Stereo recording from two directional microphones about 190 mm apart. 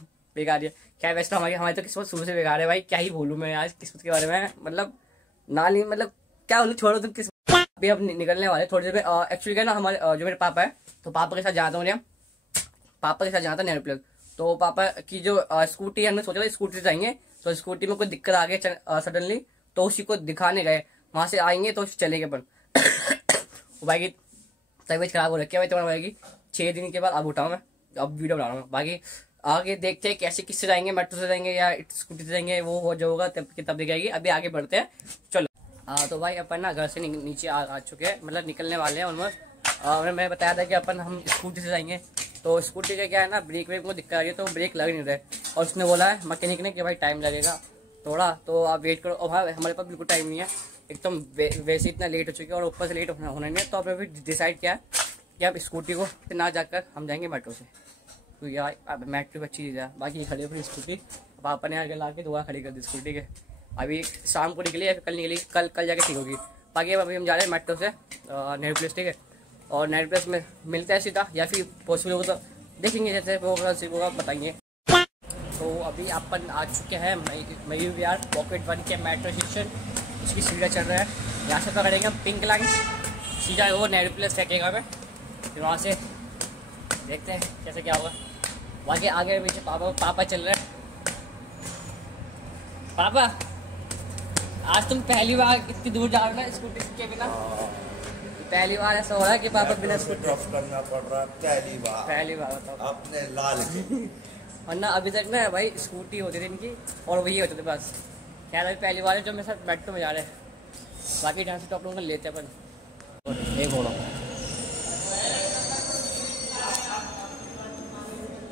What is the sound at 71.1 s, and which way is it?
Speech, 10° right (ahead or behind).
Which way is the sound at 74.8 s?
Centre (ahead or behind).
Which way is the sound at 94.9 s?
30° right (ahead or behind).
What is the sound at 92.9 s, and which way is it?
Speech, 30° right (ahead or behind).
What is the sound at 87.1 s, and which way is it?
Speech, 20° right (ahead or behind).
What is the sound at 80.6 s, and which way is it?
Speech, 15° right (ahead or behind).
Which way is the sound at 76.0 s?
15° right (ahead or behind).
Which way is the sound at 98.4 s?
15° right (ahead or behind).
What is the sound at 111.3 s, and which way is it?
A man's voice, 25° right (ahead or behind).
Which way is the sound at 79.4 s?
Centre (ahead or behind).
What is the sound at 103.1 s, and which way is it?
A woman's voice, 30° right (ahead or behind).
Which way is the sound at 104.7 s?
20° right (ahead or behind).